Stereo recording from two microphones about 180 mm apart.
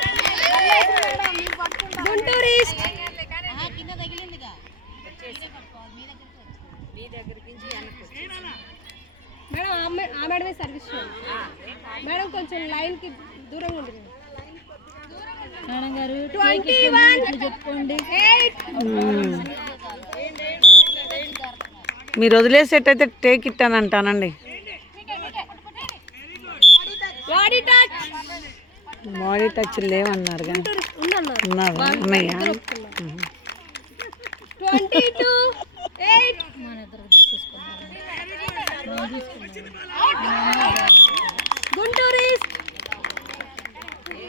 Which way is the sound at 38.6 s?
70° left (ahead or behind).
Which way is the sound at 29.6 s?
75° left (ahead or behind).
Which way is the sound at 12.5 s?
75° left (ahead or behind).